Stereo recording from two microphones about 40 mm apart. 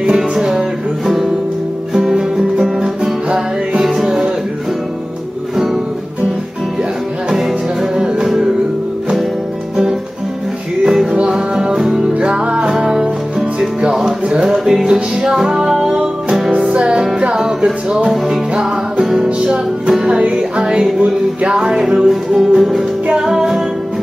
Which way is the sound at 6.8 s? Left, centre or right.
Centre.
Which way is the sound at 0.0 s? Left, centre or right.
Centre.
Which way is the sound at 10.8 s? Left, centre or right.
Centre.